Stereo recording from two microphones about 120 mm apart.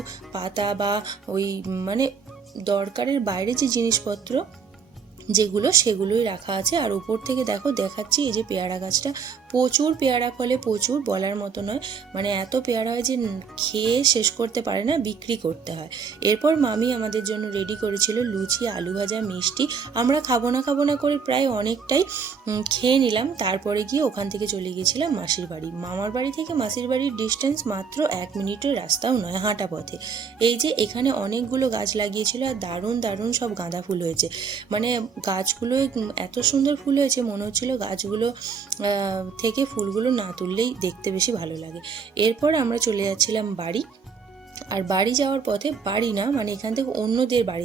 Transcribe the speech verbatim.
পাতা বা ওই মানে দরকারের বাইরে যে জিনিসপত্র যেগুলো সেগুলোই রাখা আছে। আর উপর থেকে দেখো দেখাচ্ছি এই যে পেয়ারা গাছটা, প্রচুর পেয়ারা ফলে, প্রচুর বলার মতো নয়, মানে এত পেয়ারা হয় যে খেয়ে শেষ করতে পারে না, বিক্রি করতে হয়। এরপর মামি আমাদের জন্য রেডি করেছিল লুচি, আলু ভাজা, মিষ্টি। আমরা খাবো না খাবো না করে প্রায় অনেকটাই খেয়ে নিলাম। তারপরে গিয়ে ওখান থেকে চলে গিয়েছিলাম মাসির বাড়ি। মামার বাড়ি থেকে মাসির বাড়ির ডিস্টেন্স মাত্র এক মিনিটের রাস্তাও নয়, হাঁটা পথে। এই যে এখানে অনেকগুলো গাছ লাগিয়েছিল আর দারুণ দারুণ সব গাঁদা ফুল হয়েছে, মানে গাছগুলো এত সুন্দর ফুল হয়েছে মনে হচ্ছিল গাছগুলো থেকে ফুলগুলো না তুললেই দেখতে বেশি ভালো লাগে। এরপর আমরা চলে যাচ্ছিলাম বাড়ি। আর বাড়ি যাওয়ার পথে, বাড়ি না মানে এখান থেকে অন্যদের বাড়ি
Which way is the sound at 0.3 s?
40° right (ahead or behind).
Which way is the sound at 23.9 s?
30° right (ahead or behind).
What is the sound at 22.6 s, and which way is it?
Speech, 40° right (ahead or behind).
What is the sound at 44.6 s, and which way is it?
Speech, 30° right (ahead or behind).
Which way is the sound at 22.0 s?
20° right (ahead or behind).